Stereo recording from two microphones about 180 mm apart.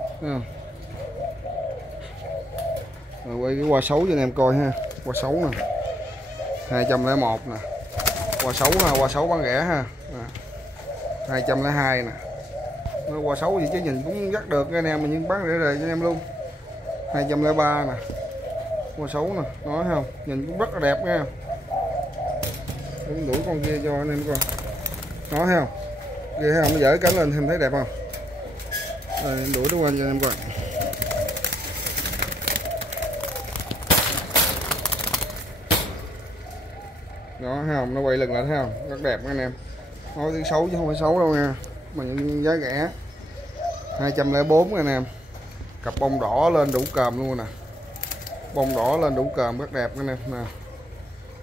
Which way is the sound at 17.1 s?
15° right (ahead or behind).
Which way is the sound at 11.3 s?
15° right (ahead or behind).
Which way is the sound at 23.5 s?
10° right (ahead or behind).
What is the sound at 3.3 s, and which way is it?
Speech, 5° right (ahead or behind).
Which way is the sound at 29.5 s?
40° right (ahead or behind).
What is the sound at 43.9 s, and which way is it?
Speech, 20° right (ahead or behind).